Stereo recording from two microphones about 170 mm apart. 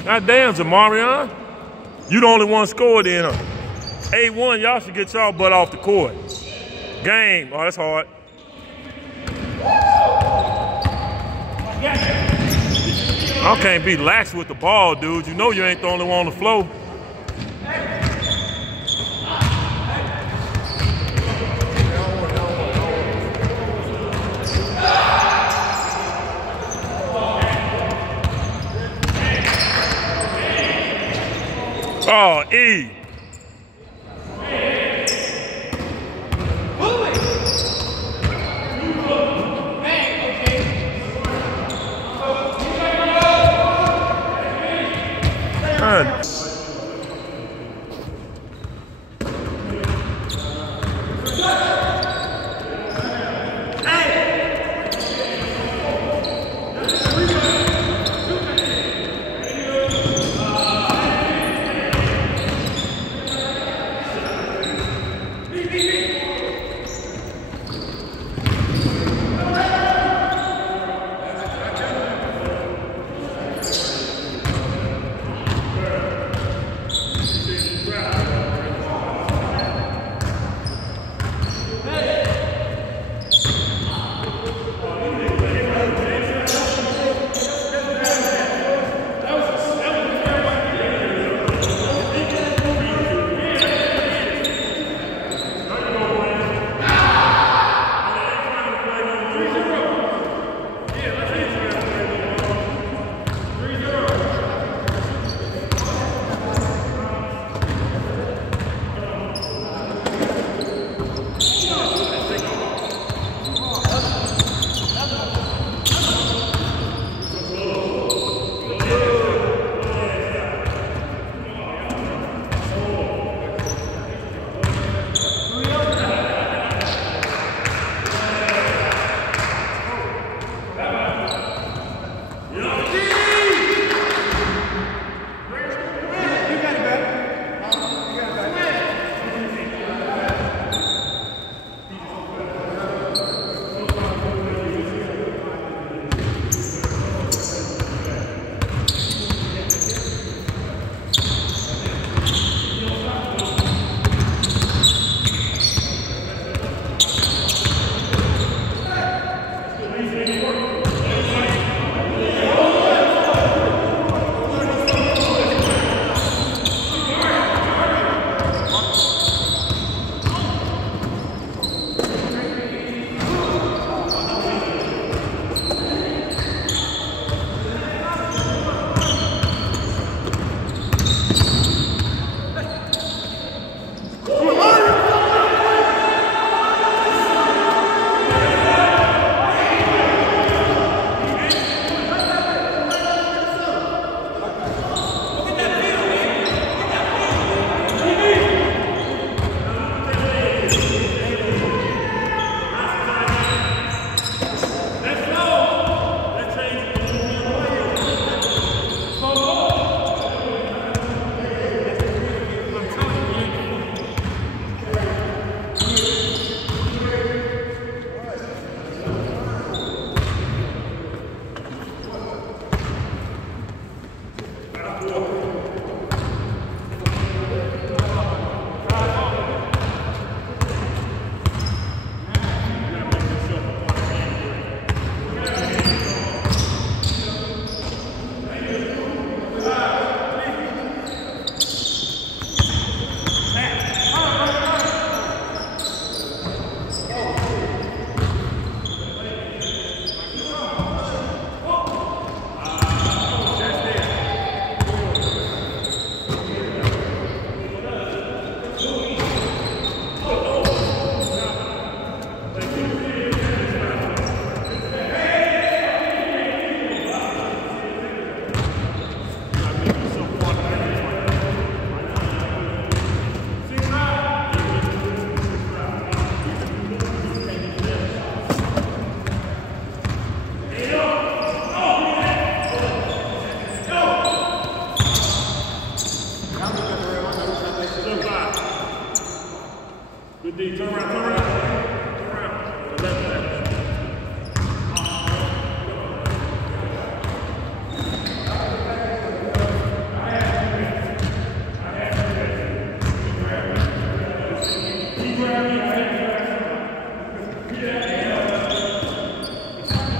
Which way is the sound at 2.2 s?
20° left (ahead or behind).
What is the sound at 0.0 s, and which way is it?
Speech, 10° left (ahead or behind).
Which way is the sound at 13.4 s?
5° left (ahead or behind).